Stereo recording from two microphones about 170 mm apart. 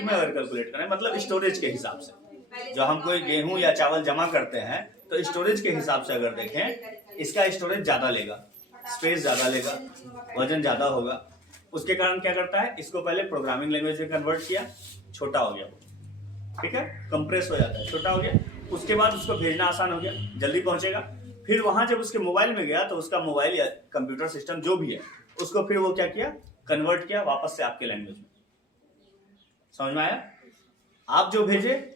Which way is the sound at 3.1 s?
20° left (ahead or behind).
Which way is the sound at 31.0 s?
20° left (ahead or behind).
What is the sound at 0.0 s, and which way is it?
Speech, 20° left (ahead or behind).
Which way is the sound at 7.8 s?
20° left (ahead or behind).